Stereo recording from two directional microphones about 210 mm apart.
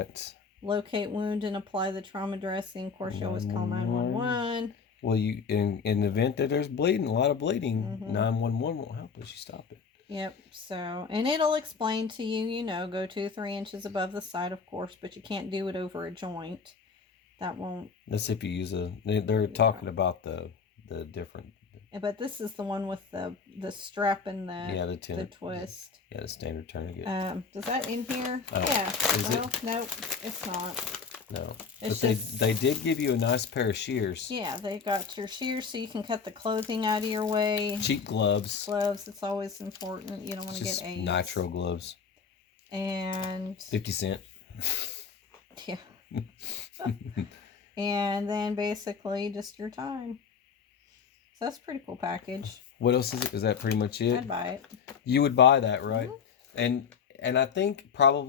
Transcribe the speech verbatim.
Locate wound and apply the trauma dressing. Corsia was call nine one one. Well, you in, in the event that there's bleeding, a lot of bleeding, mm-hmm. nine one one won't help unless you stop it. Yep, so, and it'll explain to you, you know, go two or three inches above the site, of course, but you can't do it over a joint. That won't... That's if you use a... They, they're yeah. talking about the the different... But this is the one with the the strap and the, yeah, the, ten, the twist. Yeah, the standard tourniquet. Um, is that in here? Oh, yeah. Is well, it? Nope, it's not. No. It's but just, they, they did give you a nice pair of shears. Yeah, they got your shears so you can cut the clothing out of your way. Cheap gloves. Gloves, it's always important. You don't want to get AIDS. Nitro gloves. And... fifty cent. Yeah. And then basically just your time. So that's a pretty cool package. What else is it? Is that pretty much it? I'd buy it. You would buy that, right? Mm-hmm. And and I think probably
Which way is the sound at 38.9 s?
20° right (ahead or behind).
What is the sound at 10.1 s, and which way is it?
Speech, 25° right (ahead or behind).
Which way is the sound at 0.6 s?
25° right (ahead or behind).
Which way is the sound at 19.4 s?
55° left (ahead or behind).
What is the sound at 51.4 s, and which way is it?
Speech, 20° right (ahead or behind).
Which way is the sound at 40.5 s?
55° left (ahead or behind).